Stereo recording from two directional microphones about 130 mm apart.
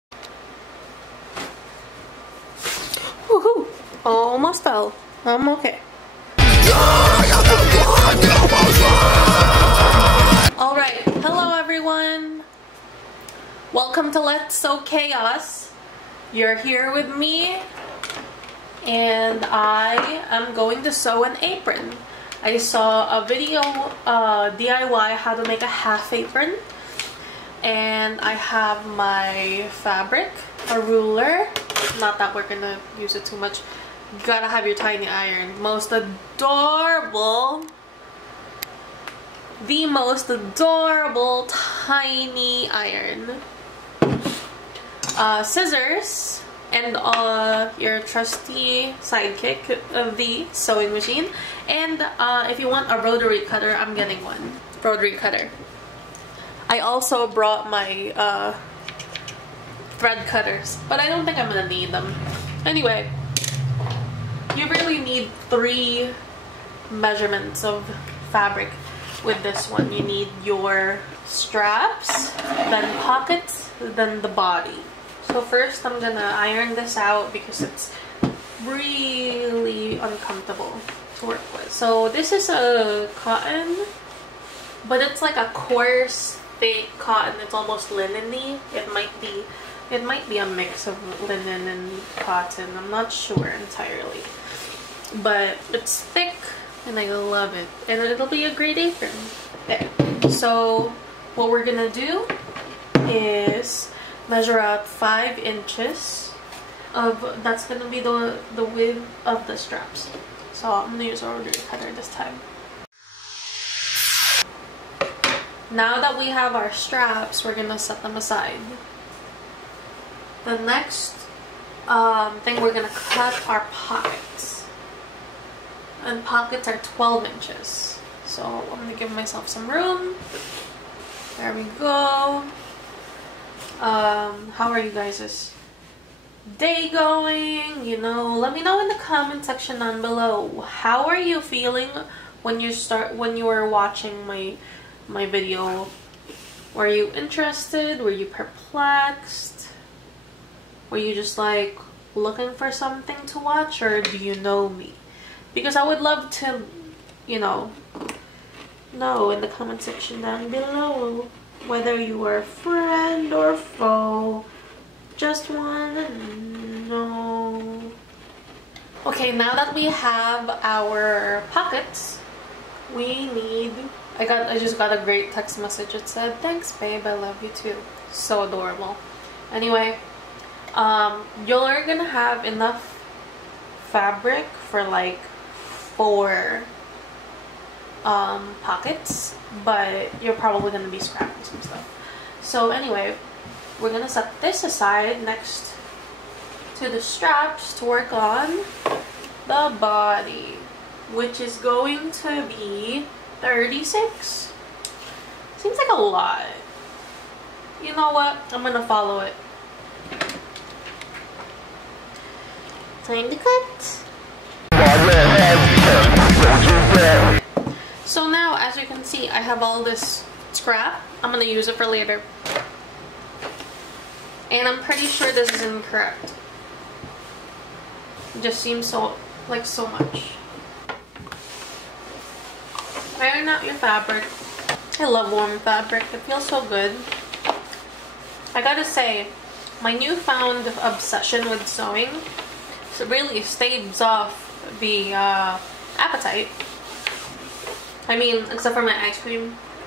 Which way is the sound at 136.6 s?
15° left (ahead or behind).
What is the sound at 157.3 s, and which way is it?
A woman's voice, 20° left (ahead or behind).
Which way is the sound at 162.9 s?
25° left (ahead or behind).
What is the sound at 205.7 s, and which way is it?
Speech, 15° left (ahead or behind).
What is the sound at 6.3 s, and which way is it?
Music, centre (ahead or behind).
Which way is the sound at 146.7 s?
20° left (ahead or behind).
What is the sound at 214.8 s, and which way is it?
Music, centre (ahead or behind).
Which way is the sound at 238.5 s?
15° left (ahead or behind).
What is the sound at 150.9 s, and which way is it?
A woman's voice, 15° left (ahead or behind).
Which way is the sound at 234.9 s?
15° left (ahead or behind).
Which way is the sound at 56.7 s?
20° left (ahead or behind).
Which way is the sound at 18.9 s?
20° left (ahead or behind).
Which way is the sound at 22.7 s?
20° left (ahead or behind).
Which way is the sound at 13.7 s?
25° left (ahead or behind).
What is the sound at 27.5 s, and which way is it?
Speech, 20° left (ahead or behind).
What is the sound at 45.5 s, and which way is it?
A woman's voice, 20° left (ahead or behind).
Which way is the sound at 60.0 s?
25° left (ahead or behind).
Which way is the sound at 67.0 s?
20° left (ahead or behind).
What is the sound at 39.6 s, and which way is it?
Speech, 20° left (ahead or behind).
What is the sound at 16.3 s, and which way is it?
Speech, 20° left (ahead or behind).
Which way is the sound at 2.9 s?
25° left (ahead or behind).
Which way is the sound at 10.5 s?
25° left (ahead or behind).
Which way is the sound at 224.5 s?
20° left (ahead or behind).